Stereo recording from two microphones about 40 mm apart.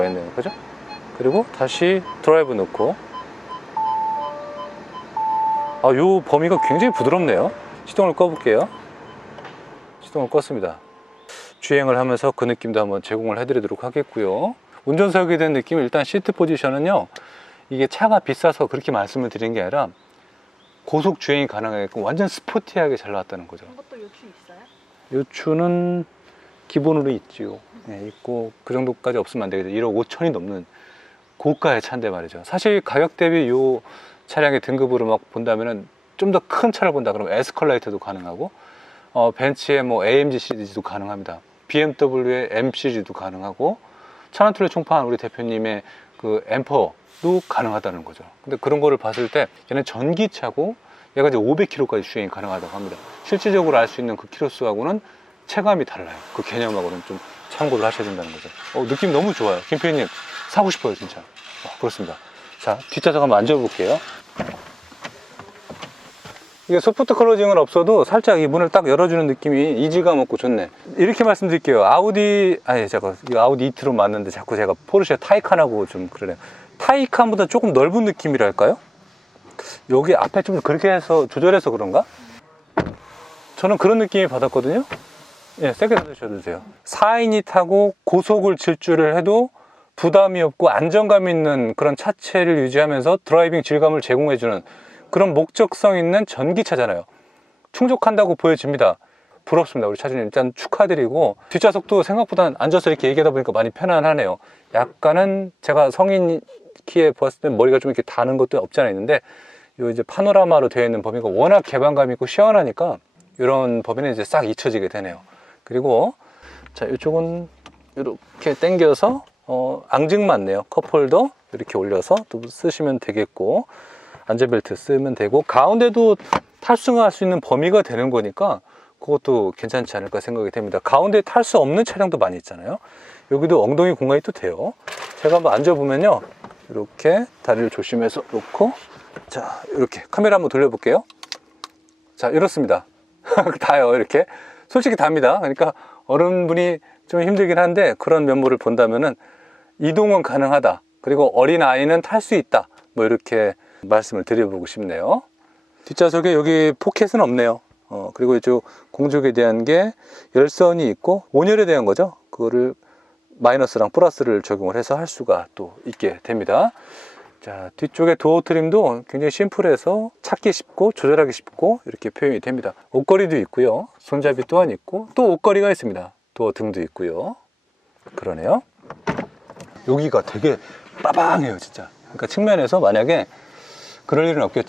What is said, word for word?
있네요. 그죠? 그리고 다시 드라이브 넣고, 아, 요 범위가 굉장히 부드럽네요. 시동을 꺼볼게요. 시동을 껐습니다. 주행을 하면서 그 느낌도 한번 제공을 해드리도록 하겠고요. 운전석에 대한 느낌, 일단 시트 포지션은요, 이게 차가 비싸서 그렇게 말씀을 드린 게 아니라 고속 주행이 가능하게끔 완전 스포티하게 잘 나왔다는 거죠. 이것도 요추 있어요? 요추는 기본으로 있지요. 네, 있고 그 정도까지 없으면 안 되겠죠. 일억 오천이 넘는 고가의 차인데 말이죠. 사실 가격 대비 요 차량의 등급으로 막 본다면은 좀 더 큰 차를 본다 그러면 에스컬레이터도 가능하고, 어, 벤츠의 뭐 에이엠지 시리즈도 가능합니다. 비엠더블유의 M 시리즈도 가능하고, 천안툴레 총판 우리 대표님의 그 엠퍼도 가능하다는 거죠. 근데 그런 거를 봤을 때 얘는 전기차고 얘가 이제 오백 킬로미터까지 주행이 가능하다고 합니다. 실질적으로 알 수 있는 그 키로수하고는 체감이 달라요. 그 개념하고는 좀 참고를 하셔야 된다는 거죠. 어, 느낌 너무 좋아요. 김피디님 사고 싶어요, 진짜. 어, 그렇습니다. 자, 뒷좌석 한번 앉아볼게요. 이게 소프트 클로징은 없어도 살짝 이 문을 딱 열어주는 느낌이 이질감 없고 좋네. 이렇게 말씀드릴게요. 아우디, 아니, 제가 아우디 이트로 맞는데 자꾸 제가 포르쉐 타이칸하고 좀 그러네요. 타이칸보다 조금 넓은 느낌이랄까요? 여기 앞에 좀 그렇게 해서 조절해서 그런가? 저는 그런 느낌이 받았거든요. 예, 세게 닫으셔도 되세요. 사 인이 타고 고속을 질주를 해도 부담이 없고 안정감 있는 그런 차체를 유지하면서 드라이빙 질감을 제공해주는 그런 목적성 있는 전기차잖아요. 충족한다고 보여집니다. 부럽습니다. 우리 차주님 일단 축하드리고, 뒷좌석도 생각보다 앉아서 이렇게 얘기하다 보니까 많이 편안하네요. 약간은 제가 성인 키에 보았을 때 머리가 좀 이렇게 다는 것도 없지 않아 있는데, 요 이제 파노라마로 되어 있는 범위가 워낙 개방감 있고 시원하니까 이런 범위는 이제 싹 잊혀지게 되네요. 그리고 자, 이쪽은 이렇게 당겨서 어, 앙증맞네요. 컵홀더 이렇게 올려서 또 쓰시면 되겠고, 안전벨트 쓰면 되고, 가운데도 탈승할 수 있는 범위가 되는 거니까 그것도 괜찮지 않을까 생각이 됩니다. 가운데 탈 수 없는 차량도 많이 있잖아요. 여기도 엉덩이 공간이 또 돼요. 제가 한번 앉아보면요, 이렇게 다리를 조심해서 놓고, 자, 이렇게 카메라 한번 돌려볼게요. 자, 이렇습니다. 다요, 이렇게. 솔직히 답니다. 그러니까 어른분이 좀 힘들긴 한데 그런 면모를 본다면은 이동은 가능하다, 그리고 어린 아이는 탈 수 있다, 뭐 이렇게 말씀을 드려보고 싶네요. 뒷좌석에 여기 포켓은 없네요. 어, 그리고 이쪽 공조기에 대한 게 열선이 있고, 온열에 대한 거죠. 그거를 마이너스랑 플러스를 적용을 해서 할 수가 또 있게 됩니다. 자, 뒤쪽에 도어 트림도 굉장히 심플해서 찾기 쉽고 조절하기 쉽고 이렇게 표현이 됩니다. 옷걸이도 있고요, 손잡이 또한 있고, 또 옷걸이가 있습니다. 도어 등도 있고요. 그러네요. 여기가 되게 빠방해요, 진짜. 그러니까 측면에서 만약에 그럴 일은 없겠죠.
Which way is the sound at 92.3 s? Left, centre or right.
Right.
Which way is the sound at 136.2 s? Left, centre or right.
Centre.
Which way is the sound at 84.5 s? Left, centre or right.
Centre.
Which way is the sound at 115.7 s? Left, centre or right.
Right.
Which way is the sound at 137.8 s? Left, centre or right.
Right.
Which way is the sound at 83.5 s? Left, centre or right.
Centre.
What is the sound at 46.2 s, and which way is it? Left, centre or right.
Speech, centre.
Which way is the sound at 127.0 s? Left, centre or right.
Right.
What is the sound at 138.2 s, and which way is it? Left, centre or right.
Speech, centre.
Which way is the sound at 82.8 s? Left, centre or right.
Centre.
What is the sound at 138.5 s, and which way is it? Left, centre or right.
Speech, centre.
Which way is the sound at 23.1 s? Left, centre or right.
Centre.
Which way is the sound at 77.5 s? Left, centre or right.
Centre.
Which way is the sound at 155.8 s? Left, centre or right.
Centre.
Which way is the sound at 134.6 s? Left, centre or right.
Centre.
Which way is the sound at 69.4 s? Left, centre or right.
Centre.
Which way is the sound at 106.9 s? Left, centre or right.
Right.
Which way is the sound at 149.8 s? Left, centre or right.
Right.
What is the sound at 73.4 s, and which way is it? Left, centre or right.
Speech, right.